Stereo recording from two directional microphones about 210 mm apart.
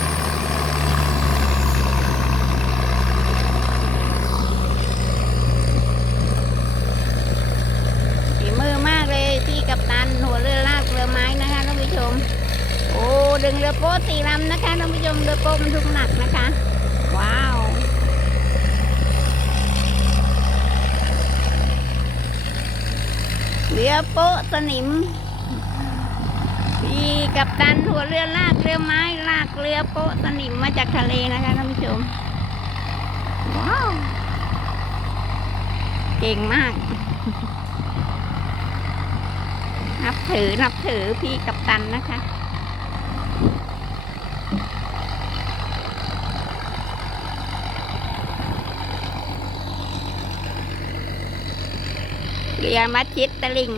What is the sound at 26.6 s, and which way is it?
Speech, 10° left (ahead or behind).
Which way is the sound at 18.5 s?
45° left (ahead or behind).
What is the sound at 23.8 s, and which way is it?
Speech, 10° left (ahead or behind).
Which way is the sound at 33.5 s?
5° left (ahead or behind).